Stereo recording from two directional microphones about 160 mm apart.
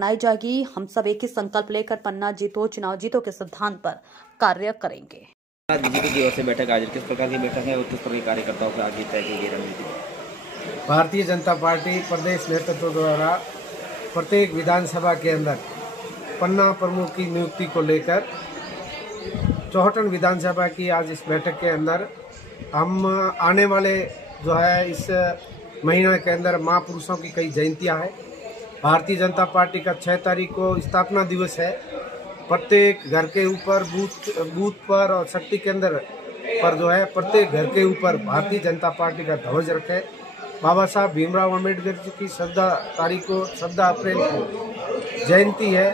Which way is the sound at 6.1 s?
50° right (ahead or behind).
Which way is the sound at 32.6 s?
40° left (ahead or behind).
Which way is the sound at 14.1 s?
20° left (ahead or behind).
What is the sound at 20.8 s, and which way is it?
Speech, 30° left (ahead or behind).